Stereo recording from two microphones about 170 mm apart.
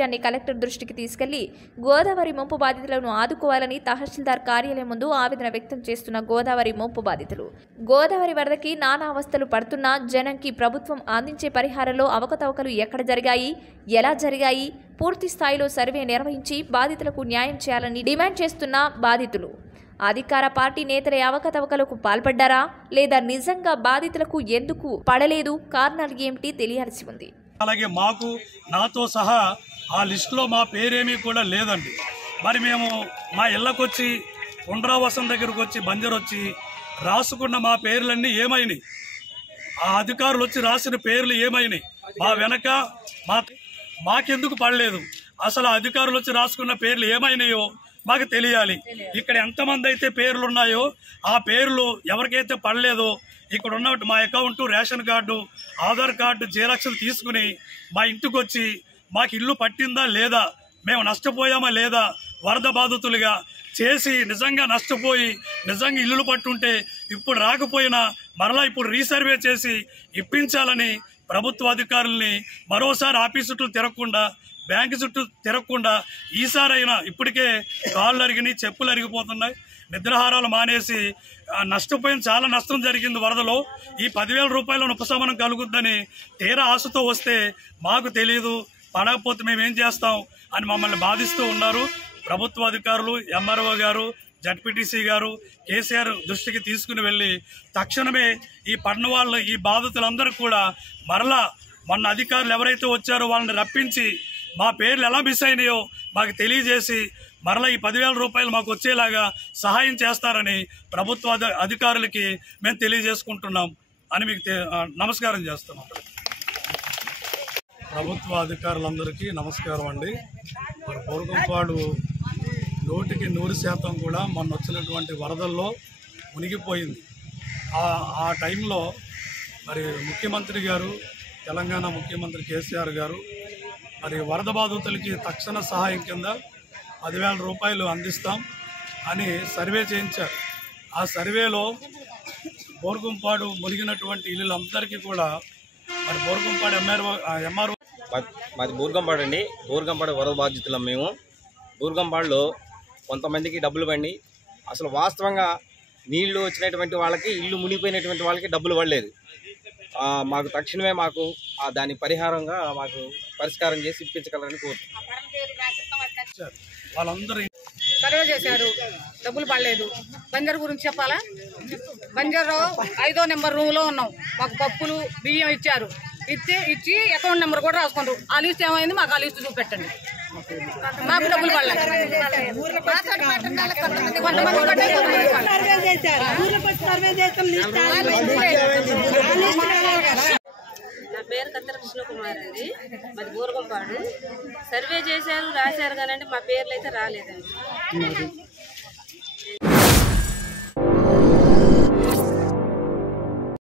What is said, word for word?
విషయాన్ని కలెక్టర్ దృష్టికి తీసుకెళ్లి గోదావరి ముంపు బాధితులను ఆదుకోవాలని తహసీల్దార్ కార్యాలయం ముందు ఆవేదన వ్యక్తం చేస్తున్న గోదావరి ముంపు బాధితులు. గోదావరి వరదకి నానా అవస్థలు పడుతున్నా జనంకి ప్రభుత్వం అందించే పరిహారంలో అవకతవకలు ఎక్కడ జరిగాయి, ఎలా జరిగాయి, పూర్తి స్థాయిలో సర్వే నిర్వహించి బాధితులకు న్యాయం చేయాలని డిమాండ్ చేస్తున్న బాధితులు. అధికార పార్టీ నేతలే అవకతవకలకు పాల్పడ్డారా లేదా నిజంగా బాధితులకు ఎందుకు పడలేదు, కారణాలు ఏమిటి తెలియాల్సి ఉంది. అలాగే మాకు నాతో సహా ఆ లిస్టులో మా పేరేమీ కూడా లేదండి. మరి మేము మా ఇళ్ళకొచ్చి పునరావాసం దగ్గరకు వచ్చి బంజర్ వచ్చి రాసుకున్న మా పేర్లన్నీ ఏమైనాయి, ఆ అధికారులు వచ్చి రాసిన పేర్లు ఏమైనాయి, మా వెనక మా మాకెందుకు పడలేదు, అసలు అధికారులు వచ్చి రాసుకున్న పేర్లు ఏమైనాయో మాకు తెలియాలి. ఇక్కడ ఎంతమంది అయితే పేర్లు ఉన్నాయో ఆ పేర్లు ఎవరికైతే పడలేదో ఇక్కడ ఉన్న మా account, ration card, Aadhaar card జిరాక్స్లు తీసుకుని మా ఇంటికి వచ్చి మాకు ఇల్లు పట్టిందా లేదా, మేము నష్టపోయామా లేదా, వరద బాధితులుగా చేసి నిజంగా నష్టపోయి నిజంగా ఇల్లులు పట్టుంటే ఇప్పుడు రాకపోయినా మరలా ఇప్పుడు రీసర్వే చేసి ఇప్పించాలని ప్రభుత్వ అధికారుల్ని మరోసారి ఆఫీసు చుట్టూ తిరగకుండా, బ్యాంకు చుట్టూ తిరగకుండా ఈసారైనా ఇప్పటికే కాళ్ళు అరిగినాయి, చెప్పులు అరిగిపోతున్నాయి, నిద్రాహారాలు మానేసి నష్టపోయిన చాలా నష్టం జరిగింది వరదలో. ఈ పదివేల రూపాయల ఉపశమనం కలుగుద్దని తీరా ఆశతో వస్తే మాకు తెలియదు, పడకపోతే మేమేం చేస్తాం అని మమ్మల్ని బాధిస్తూ ఉన్నారు. ప్రభుత్వ అధికారులు, ఎంఆర్ఓ గారు, జడ్పీటీసీ గారు కేసీఆర్ దృష్టికి తీసుకుని వెళ్ళి తక్షణమే ఈ పడిన వాళ్ళు ఈ బాధితులందరూ కూడా మరలా మొన్న అధికారులు ఎవరైతే వచ్చారో వాళ్ళని రప్పించి మా పేర్లు ఎలా మిస్ అయినాయో మాకు తెలియజేసి మరలా ఈ పదివేల రూపాయలు మాకు వచ్చేలాగా సహాయం చేస్తారని ప్రభుత్వ అధికారులకి మేము తెలియజేసుకుంటున్నాం అని మీకు నమస్కారం చేస్తున్నాం. ప్రభుత్వ అధికారులందరికీ నమస్కారం అండి. పొరుగుపాడు నూటికి నూరు శాతం కూడా మొన్న వచ్చినటువంటి వరదల్లో మునిగిపోయింది. ఆ టైంలో మరి ముఖ్యమంత్రి గారు, తెలంగాణ ముఖ్యమంత్రి కేసీఆర్ గారు మరి వరద బాధితులకి తక్షణ సహాయం కింద పదివేల రూపాయలు అందిస్తాం అని సర్వే చేయించారు. ఆ సర్వేలో బోర్గుంపాడు మునిగినటువంటి ఇల్లులందరికీ కూడా మరి బోర్గుంపాడు ఎంఆర్ఓ ఎంఆర్ఓ మాది బూర్గంపాడు అండి. బూర్గంపాడు వరద బాధితులం మేము. బూర్గంపాడులో కొంతమందికి డబ్బులు పడి అసలు వాస్తవంగా నీళ్లు వచ్చినటువంటి వాళ్ళకి, ఇల్లు మునిగిపోయినటువంటి వాళ్ళకి డబ్బులు పడలేదు. మాకు తక్షణమే మాకు దాని పరిహారంగా మాకు పరిష్కారం చేసి ఇప్పించగలరని కోరుతున్నాం. వాళ్ళందరూ సర్వే చేశారు, డబ్బులు పడలేదు. బంజర్ గురించి చెప్పాలా? బంజర్ ఐదో నెంబర్ రూమ్ లో ఉన్నాం. మాకు పప్పులు బియ్యం ఇచ్చారు. ఇచ్చి ఇచ్చి అకౌంట్ నెంబర్ కూడా రాసుకుంటారు. ఆ లిస్ట్ ఏమైంది మాకు ఆ లిస్ట్ చూపెట్టండి. మాకు డబ్బులు పడలేదు. నా పేరు కత్తెర కృష్ణకుమార్ అండి. మాది బూర్గంపాడు. సర్వే చేశారు, రాశారు కానీ మా పేర్లు అయితే రాలేదండి.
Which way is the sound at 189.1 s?
40° left (ahead or behind).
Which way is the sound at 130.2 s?
5° right (ahead or behind).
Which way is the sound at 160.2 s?
5° right (ahead or behind).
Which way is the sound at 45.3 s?
Centre (ahead or behind).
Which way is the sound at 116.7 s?
10° right (ahead or behind).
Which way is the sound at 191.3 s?
5° left (ahead or behind).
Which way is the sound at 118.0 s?
5° right (ahead or behind).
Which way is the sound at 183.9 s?
40° left (ahead or behind).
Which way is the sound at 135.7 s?
10° right (ahead or behind).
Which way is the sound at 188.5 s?
55° left (ahead or behind).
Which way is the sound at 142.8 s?
5° right (ahead or behind).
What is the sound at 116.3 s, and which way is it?
Liquid, 15° right (ahead or behind).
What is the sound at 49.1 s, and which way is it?
A man's voice, centre (ahead or behind).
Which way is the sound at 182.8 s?
10° right (ahead or behind).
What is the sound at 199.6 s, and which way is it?
Whoosh, centre (ahead or behind).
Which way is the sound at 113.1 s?
Centre (ahead or behind).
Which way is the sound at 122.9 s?
5° right (ahead or behind).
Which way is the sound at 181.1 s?
Centre (ahead or behind).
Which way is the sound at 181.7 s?
45° left (ahead or behind).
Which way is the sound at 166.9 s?
Centre (ahead or behind).